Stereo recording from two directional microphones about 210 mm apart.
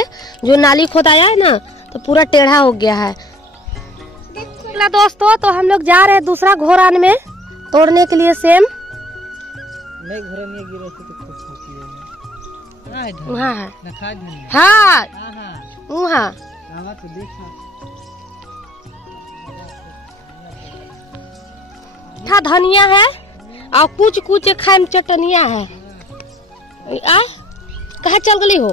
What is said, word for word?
जो नाली खोदाया है ना तो पूरा टेढ़ा हो गया है। दोस्तों तो हम लोग जा रहे हैं दूसरा घोरान में तोड़ने के लिए सेम। नहीं घोरान में गिरे तो कुछ होती है। वहाँ है हाँ वहाँ तो देखा धनिया है और कुछ कुछ खाए में चटनिया है। आ कहाँ चल गई हो?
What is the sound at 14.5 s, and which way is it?
Speech, 10° left (ahead or behind).